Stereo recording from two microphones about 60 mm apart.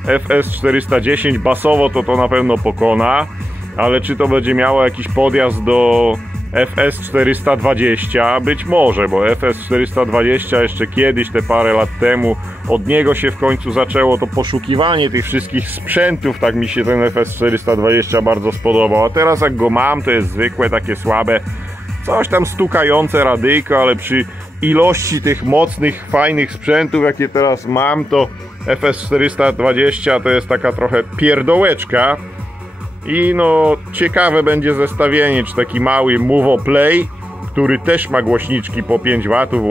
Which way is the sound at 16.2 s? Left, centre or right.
Centre.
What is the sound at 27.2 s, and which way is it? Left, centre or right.
Speech, left.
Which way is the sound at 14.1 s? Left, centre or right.
Right.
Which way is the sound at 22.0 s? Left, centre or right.
Right.